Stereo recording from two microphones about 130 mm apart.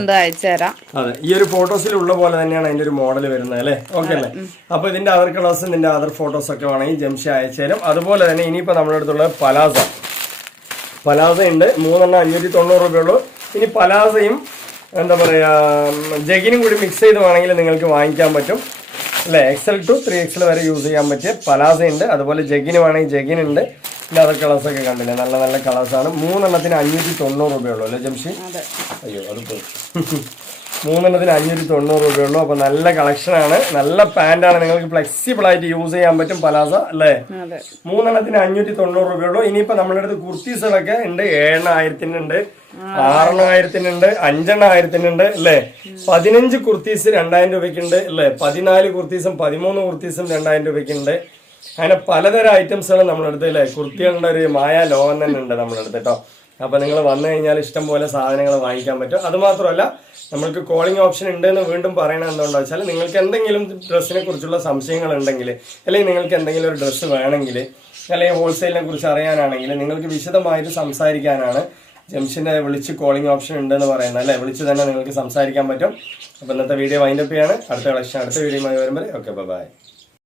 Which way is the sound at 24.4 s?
15° left (ahead or behind).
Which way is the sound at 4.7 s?
15° left (ahead or behind).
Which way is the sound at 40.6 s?
5° left (ahead or behind).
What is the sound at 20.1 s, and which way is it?
Rub, 10° left (ahead or behind).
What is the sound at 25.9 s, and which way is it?
Speech, 25° left (ahead or behind).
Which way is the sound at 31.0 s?
10° left (ahead or behind).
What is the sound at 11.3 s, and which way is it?
Speech, 35° left (ahead or behind).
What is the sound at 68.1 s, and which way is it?
Speech, centre (ahead or behind).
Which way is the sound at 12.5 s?
15° left (ahead or behind).